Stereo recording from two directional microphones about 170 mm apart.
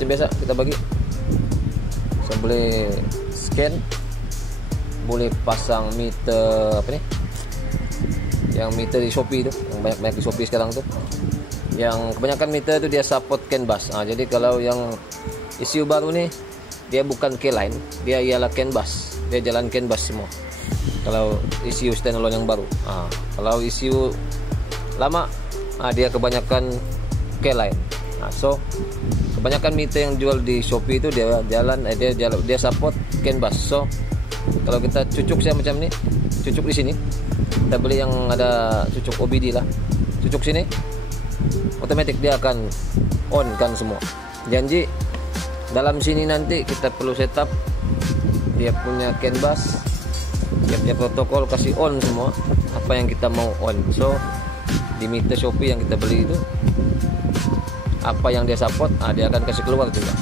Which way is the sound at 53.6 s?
15° left (ahead or behind).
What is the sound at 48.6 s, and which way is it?
Speech, 15° left (ahead or behind).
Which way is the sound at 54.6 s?
Centre (ahead or behind).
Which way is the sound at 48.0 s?
Centre (ahead or behind).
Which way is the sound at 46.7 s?
Centre (ahead or behind).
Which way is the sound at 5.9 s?
15° left (ahead or behind).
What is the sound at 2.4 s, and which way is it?
Speech, 15° left (ahead or behind).